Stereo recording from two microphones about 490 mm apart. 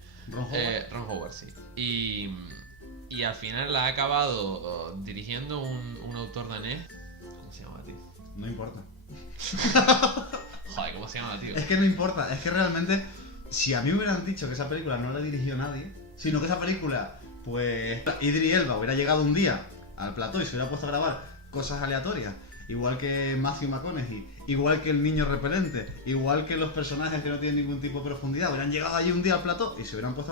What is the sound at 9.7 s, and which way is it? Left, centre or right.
Speech, left.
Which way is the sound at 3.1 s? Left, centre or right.
Right.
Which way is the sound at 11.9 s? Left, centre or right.
Left.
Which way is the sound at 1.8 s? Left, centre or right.
Right.